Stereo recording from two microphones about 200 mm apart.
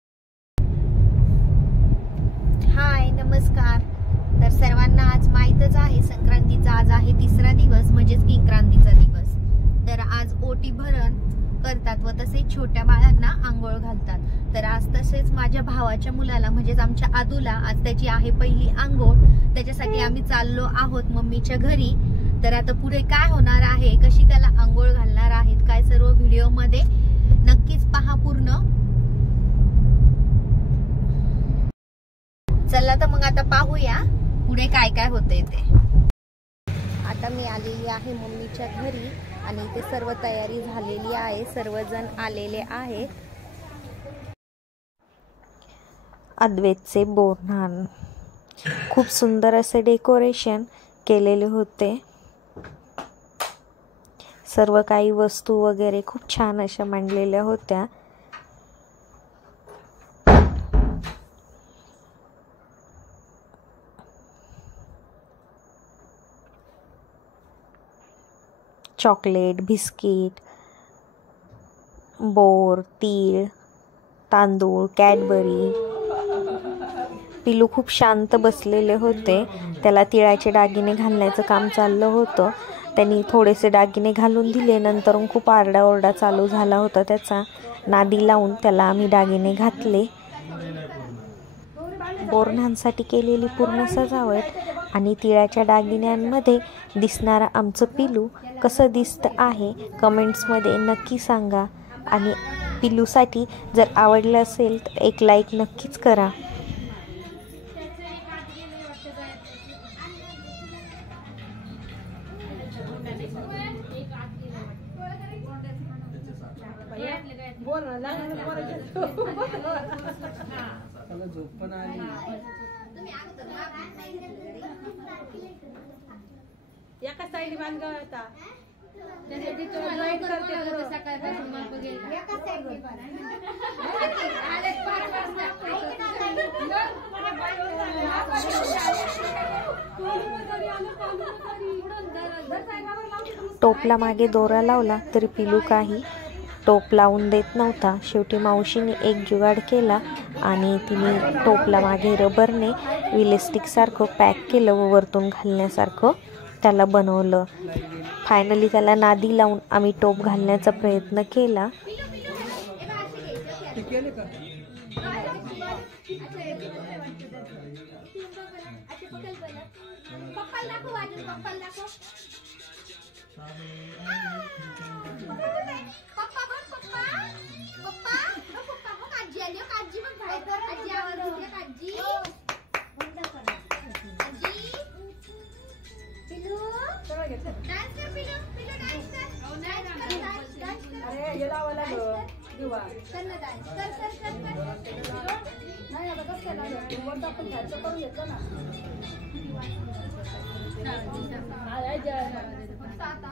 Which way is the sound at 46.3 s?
30° left (ahead or behind).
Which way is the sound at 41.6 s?
5° right (ahead or behind).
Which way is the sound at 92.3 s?
30° left (ahead or behind).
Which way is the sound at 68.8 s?
25° left (ahead or behind).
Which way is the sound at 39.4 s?
15° right (ahead or behind).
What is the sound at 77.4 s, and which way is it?
A woman's voice, 25° left (ahead or behind).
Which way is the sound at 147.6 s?
15° left (ahead or behind).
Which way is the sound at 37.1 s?
15° right (ahead or behind).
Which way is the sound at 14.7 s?
Centre (ahead or behind).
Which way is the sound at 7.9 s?
Centre (ahead or behind).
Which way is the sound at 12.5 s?
Centre (ahead or behind).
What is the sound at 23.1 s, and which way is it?
Vehicle, centre (ahead or behind).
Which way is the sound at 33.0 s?
Centre (ahead or behind).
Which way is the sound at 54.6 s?
25° left (ahead or behind).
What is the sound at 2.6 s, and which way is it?
Vehicle, centre (ahead or behind).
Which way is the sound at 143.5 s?
25° left (ahead or behind).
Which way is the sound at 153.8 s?
30° left (ahead or behind).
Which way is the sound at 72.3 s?
30° left (ahead or behind).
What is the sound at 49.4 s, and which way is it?
Speech, 30° left (ahead or behind).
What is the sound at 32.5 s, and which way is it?
Vehicle, centre (ahead or behind).